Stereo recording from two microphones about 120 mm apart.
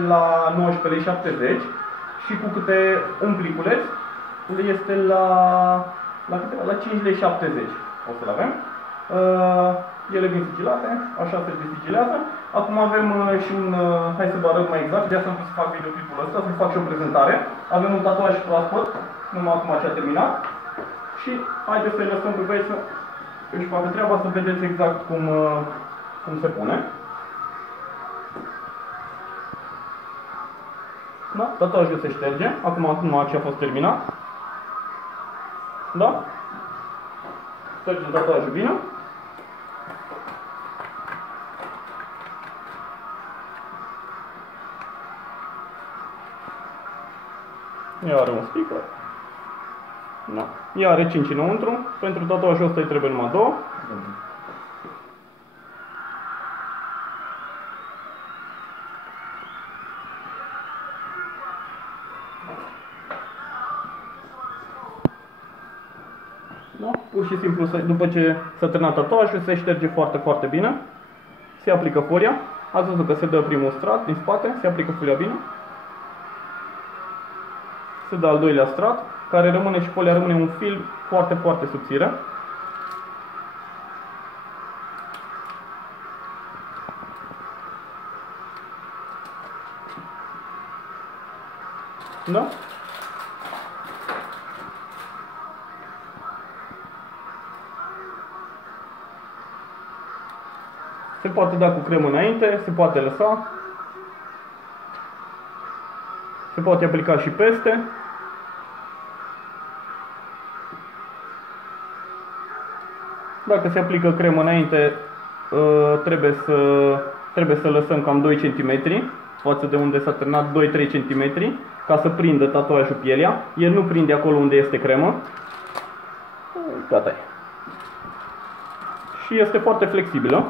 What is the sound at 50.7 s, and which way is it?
Speech, 55° right (ahead or behind).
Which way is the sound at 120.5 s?
65° right (ahead or behind).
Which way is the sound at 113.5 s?
60° right (ahead or behind).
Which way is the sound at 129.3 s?
60° right (ahead or behind).